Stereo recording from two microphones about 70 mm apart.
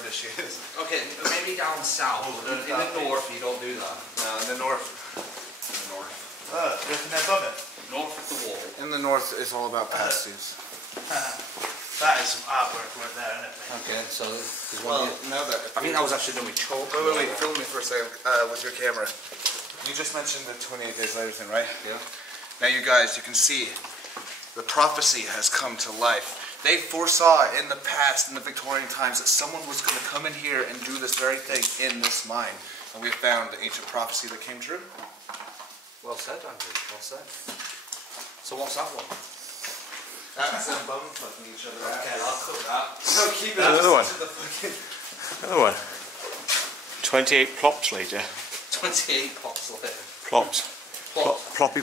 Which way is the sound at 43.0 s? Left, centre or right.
Left.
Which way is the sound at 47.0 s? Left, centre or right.
Centre.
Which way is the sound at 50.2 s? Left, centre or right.
Centre.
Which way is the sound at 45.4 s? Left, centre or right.
Left.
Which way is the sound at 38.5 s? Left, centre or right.
Centre.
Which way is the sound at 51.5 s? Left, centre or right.
Left.